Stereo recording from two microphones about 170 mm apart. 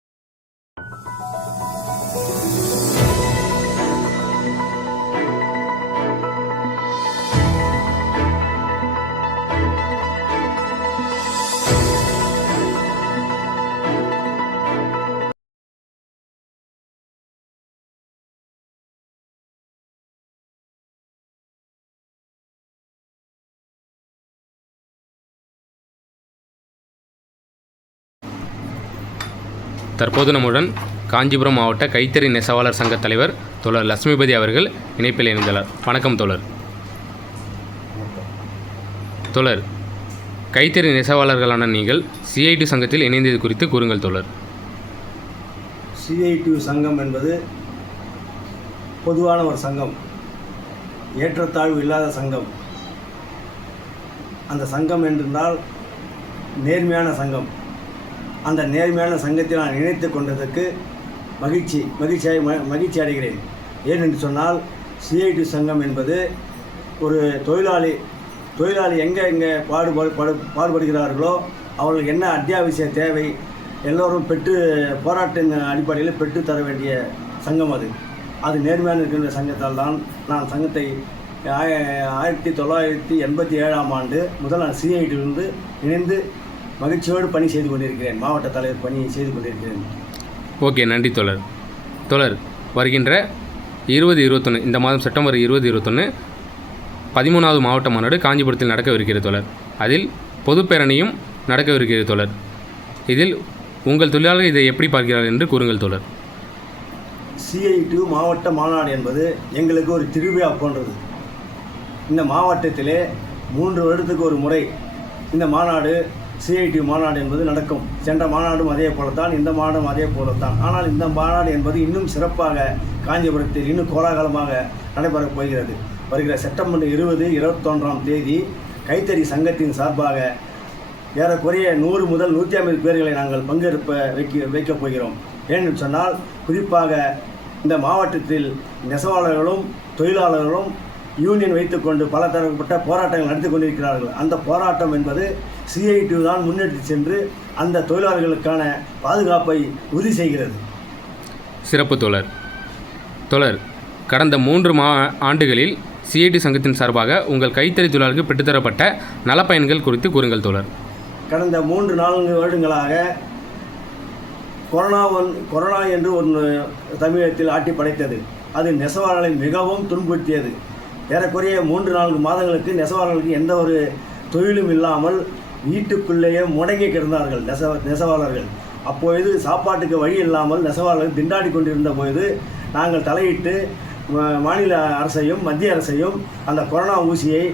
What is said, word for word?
தற்போது நம்முடன் காஞ்சிபுரம் மாவட்ட கைத்தறி நெசவாளர் சங்க தலைவர் தோழர் லட்சுமிபதி அவர்கள் இணைப்பில் இணைந்துள்ளார். வணக்கம் தோழர். தோழர், கைத்தறி நெசவாளர்களான நீங்கள் சிஐடி சங்கத்தில் இணைந்தது குறித்து கூறுங்கள் தோழர். சிஐடி சங்கம் என்பது பொதுவான ஒரு சங்கம், ஏற்றத்தாழ்வு இல்லாத சங்கம். அந்த சங்கம் என்றால் நேர்மையான சங்கம். அந்த நேர்மையான சங்கத்தில் நான் இணைத்து கொண்டதற்கு மகிழ்ச்சி மகிழ்ச்சியாக மகிழ்ச்சி அடைகிறேன். ஏனென்று சொன்னால் சிஐடி சங்கம் என்பது ஒரு தொழிலாளி தொழிலாளி எங்கே எங்கே பாடுபாடு பாடு பாடுபடுகிறார்களோ அவர்களுக்கு என்ன அத்தியாவசிய தேவை எல்லோரும் பெற்று போராட்டின் அடிப்படையில் பெற்று தர வேண்டிய சங்கம் அது. அது நேர்மையான இருக்கின்ற சங்கத்தால் தான் நான் சங்கத்தை ஆயிரத்தி தொள்ளாயிரத்தி எண்பத்தி ஏழாம் ஆண்டு முதல் நான் சிஐடியிலிருந்து இணைந்து மகிழ்ச்சியோடு பணி செய்து கொண்டிருக்கிறேன். மாவட்ட தலைவர் பணி செய்து கொண்டிருக்கிறேன். ஓகே, நன்றி தோழர். தோழர், வருகின்ற இருபது இருபத்தொன்று இந்த மாதம் செப்டம்பர் இருபது இருபத்தொன்று பதிமூணாவது மாவட்ட மாநாடு காஞ்சிபுரத்தில் நடக்கவிருக்கிறது தோழர். அதில் பொதுப்பேரணியும் நடக்கவிருக்கிறது தோழர். இதில் உங்கள் தொழிலாளர்கள் இதை எப்படி பார்க்கிறார்கள் என்று கூறுங்கள் தோழர். சிஐடி மாவட்ட மாநாடு என்பது எங்களுக்கு ஒரு திருவிழா போன்றது. இந்த மாவட்டத்திலே மூன்று வருடத்துக்கு ஒரு முறை இந்த மாநாடு சிஐடி மாநாடு என்பது நடக்கும். சென்ற மாநாடும் அதே போலத்தான், இந்த மாநாடும் அதே போலத்தான். ஆனால் இந்த மாநாடு என்பது இன்னும் சிறப்பாக காஞ்சிபுரத்தில் இன்னும் கோலாகலமாக நடைபெறப் போகிறது. வருகிற செப்டம்பர் இருபது இருபத்தொன்றாம் தேதி கைத்தறி சங்கத்தின் சார்பாக ஏறக்குறைய நூறு முதல் நூற்றி ஐம்பது பேர்களை நாங்கள் பங்கேற்ப வைக்க வைக்கப் போகிறோம். ஏன்னு சொன்னால் குறிப்பாக இந்த மாவட்டத்தில் நெசவாளர்களும் தொழிலாளர்களும் யூனியன் வைத்துக்கொண்டு பல தரப்பட்ட போராட்டங்கள் நடத்தி கொண்டிருக்கிறார்கள். அந்த போராட்டம் என்பது சிஐடி தான் முன்னெடுத்து சென்று அந்த தொழிலாளர்களுக்கான பாதுகாப்பை உறுதி செய்கிறது. சிறப்பு தோழர். தோழர், கடந்த மூன்று மா ஆண்டுகளில் சிஐடி சங்கத்தின் சார்பாக உங்கள் கைத்தறி தொழிலாளர்களுக்கு பெற்றுத்தரப்பட்ட நலப்பயன்கள் குறித்து கூறுங்கள் தோழர். கடந்த மூன்று நான்கு வருடங்களாக கொரோனா ஒன் கொரோனா என்று ஒன்று தமிழகத்தில் ஆட்டி படைத்தது. அது நெசவாளர்களை மிகவும் துன்புறுத்தியது. ஏறக்குறைய மூன்று நான்கு மாதங்களுக்கு நெசவாளர்களுக்கு எந்த ஒரு தொழிலும் இல்லாமல் வீட்டுக்குள்ளேயே முடங்கி கிடந்தார்கள் நெசவ நெசவாளர்கள் அப்பொழுது சாப்பாட்டுக்கு வழி இல்லாமல் நெசவாளர்கள் திண்டாடி கொண்டிருந்த பொழுது நாங்கள் தலையிட்டு மாநில அரசையும் மத்திய அரசையும் அந்த கொரோனா ஊசியை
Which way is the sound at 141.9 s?
5° right (ahead or behind).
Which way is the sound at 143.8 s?
Centre (ahead or behind).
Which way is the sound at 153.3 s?
5° left (ahead or behind).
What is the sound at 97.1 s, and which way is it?
A man's voice, 5° left (ahead or behind).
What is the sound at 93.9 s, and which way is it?
A man's voice, 5° left (ahead or behind).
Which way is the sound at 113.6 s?
5° right (ahead or behind).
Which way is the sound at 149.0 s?
Centre (ahead or behind).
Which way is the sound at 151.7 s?
5° left (ahead or behind).